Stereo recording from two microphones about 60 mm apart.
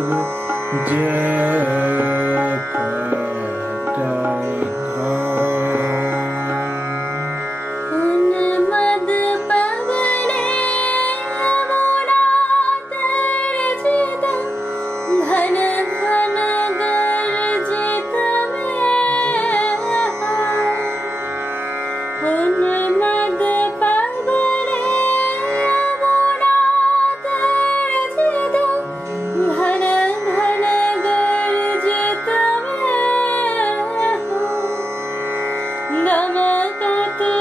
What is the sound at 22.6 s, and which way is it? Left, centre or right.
Music, left.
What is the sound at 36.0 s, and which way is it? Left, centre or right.
Music, left.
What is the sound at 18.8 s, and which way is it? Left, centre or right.
Music, left.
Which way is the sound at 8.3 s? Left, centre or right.
Left.